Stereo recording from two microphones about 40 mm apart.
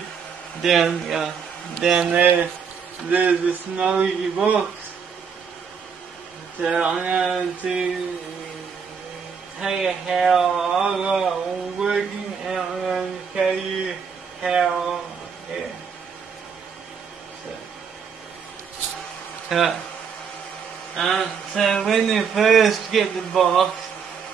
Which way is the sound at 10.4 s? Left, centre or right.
Centre.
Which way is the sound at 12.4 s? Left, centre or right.
Centre.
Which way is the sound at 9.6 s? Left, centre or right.
Centre.